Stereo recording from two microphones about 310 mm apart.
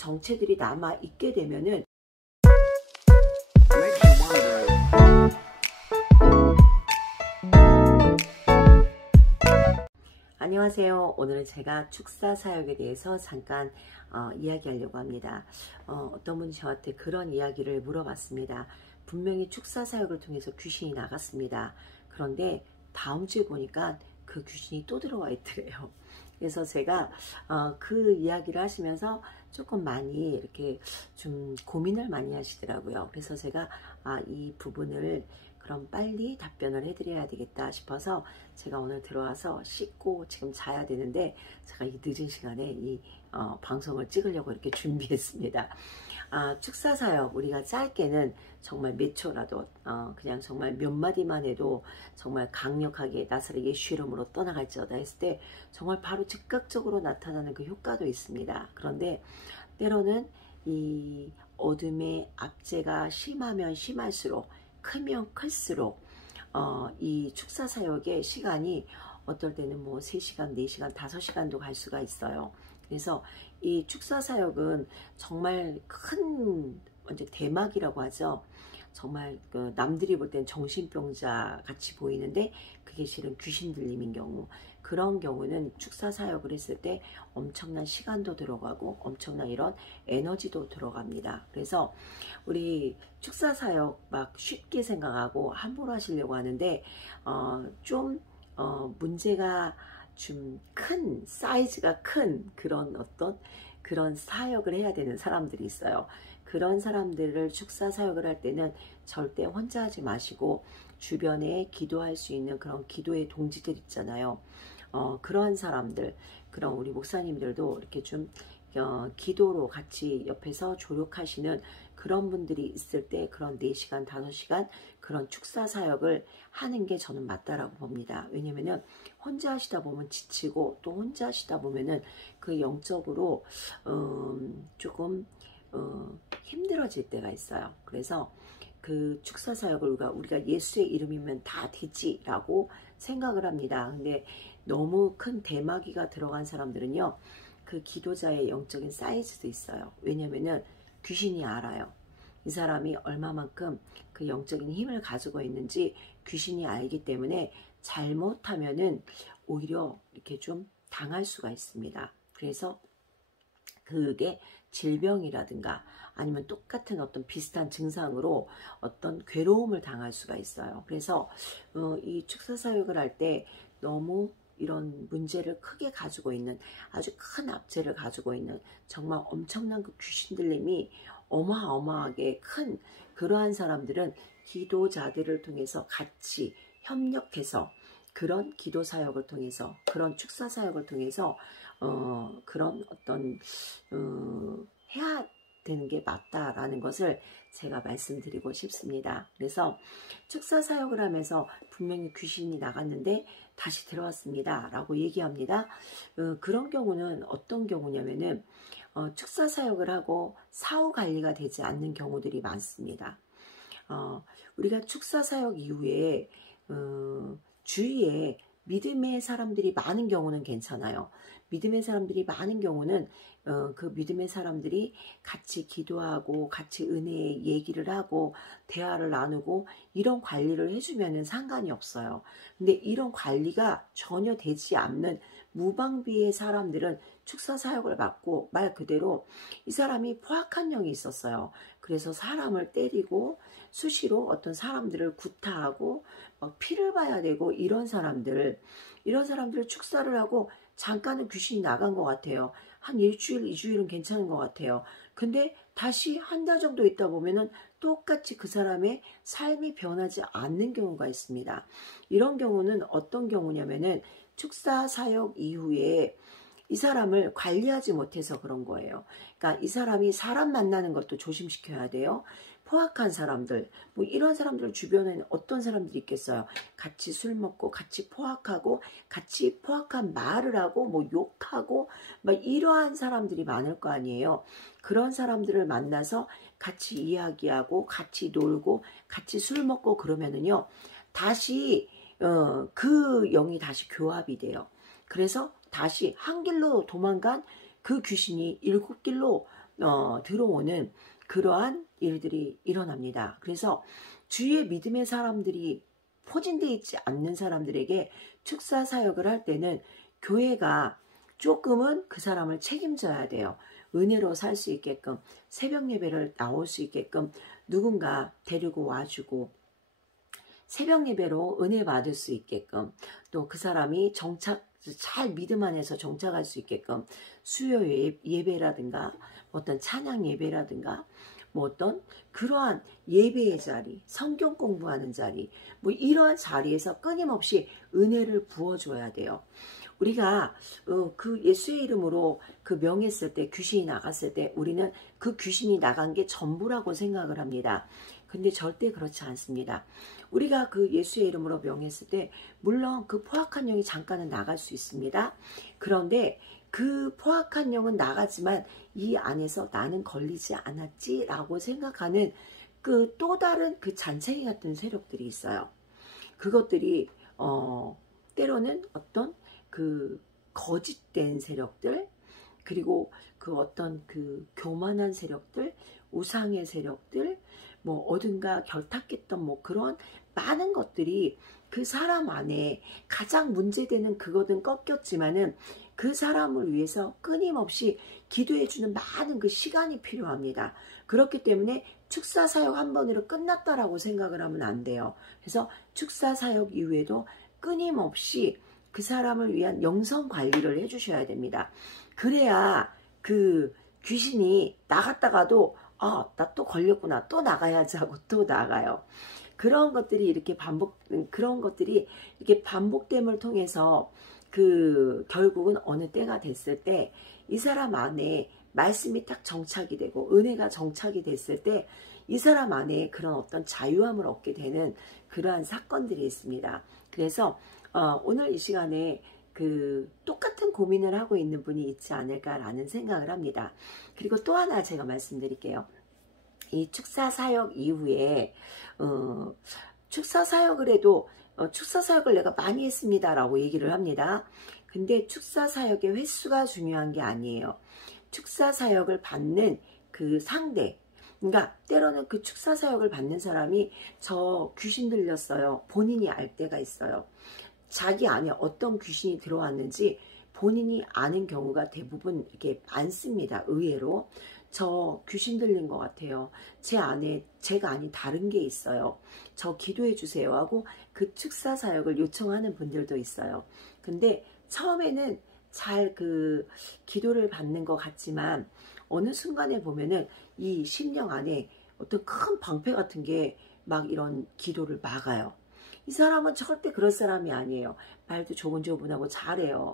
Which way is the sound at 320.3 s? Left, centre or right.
Centre.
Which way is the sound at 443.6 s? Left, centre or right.
Centre.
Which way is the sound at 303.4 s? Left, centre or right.
Centre.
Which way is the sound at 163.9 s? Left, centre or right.
Centre.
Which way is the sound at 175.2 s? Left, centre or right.
Centre.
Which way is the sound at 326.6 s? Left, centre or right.
Centre.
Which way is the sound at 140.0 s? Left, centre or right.
Centre.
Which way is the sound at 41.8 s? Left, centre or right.
Centre.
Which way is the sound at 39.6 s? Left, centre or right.
Centre.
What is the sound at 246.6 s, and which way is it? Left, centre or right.
Speech, centre.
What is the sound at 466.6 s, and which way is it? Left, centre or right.
Speech, centre.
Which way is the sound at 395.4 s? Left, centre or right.
Centre.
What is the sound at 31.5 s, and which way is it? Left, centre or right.
A woman's voice, centre.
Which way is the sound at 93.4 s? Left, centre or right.
Centre.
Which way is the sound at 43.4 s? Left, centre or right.
Centre.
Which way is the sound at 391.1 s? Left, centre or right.
Centre.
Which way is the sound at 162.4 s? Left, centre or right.
Centre.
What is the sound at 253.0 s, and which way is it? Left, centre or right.
Speech, centre.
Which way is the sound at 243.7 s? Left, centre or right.
Centre.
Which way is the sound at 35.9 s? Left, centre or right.
Centre.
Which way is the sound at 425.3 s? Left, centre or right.
Centre.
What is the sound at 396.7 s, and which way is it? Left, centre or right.
Speech, centre.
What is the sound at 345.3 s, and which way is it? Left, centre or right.
Speech, centre.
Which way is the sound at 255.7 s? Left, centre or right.
Centre.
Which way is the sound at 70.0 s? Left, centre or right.
Centre.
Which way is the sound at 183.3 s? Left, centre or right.
Centre.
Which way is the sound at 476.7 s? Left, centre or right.
Centre.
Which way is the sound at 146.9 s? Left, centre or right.
Centre.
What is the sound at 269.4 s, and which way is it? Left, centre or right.
Speech, centre.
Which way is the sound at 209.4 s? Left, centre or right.
Centre.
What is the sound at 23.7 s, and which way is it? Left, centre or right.
A woman's voice, centre.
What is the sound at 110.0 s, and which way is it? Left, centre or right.
Speech, centre.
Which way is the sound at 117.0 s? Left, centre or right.
Centre.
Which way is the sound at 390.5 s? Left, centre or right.
Right.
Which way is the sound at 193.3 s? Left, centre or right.
Centre.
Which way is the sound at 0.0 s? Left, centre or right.
Centre.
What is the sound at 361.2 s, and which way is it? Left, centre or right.
Speech, centre.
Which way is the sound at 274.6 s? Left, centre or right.
Centre.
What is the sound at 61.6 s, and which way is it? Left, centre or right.
Speech, centre.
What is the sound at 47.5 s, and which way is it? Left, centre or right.
Speech, centre.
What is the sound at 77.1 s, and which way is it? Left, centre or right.
Speech, centre.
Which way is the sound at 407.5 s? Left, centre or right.
Centre.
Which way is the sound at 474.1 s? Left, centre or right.
Centre.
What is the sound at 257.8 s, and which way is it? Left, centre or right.
Speech, centre.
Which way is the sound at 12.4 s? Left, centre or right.
Centre.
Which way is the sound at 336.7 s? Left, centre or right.
Centre.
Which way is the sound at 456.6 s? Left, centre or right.
Right.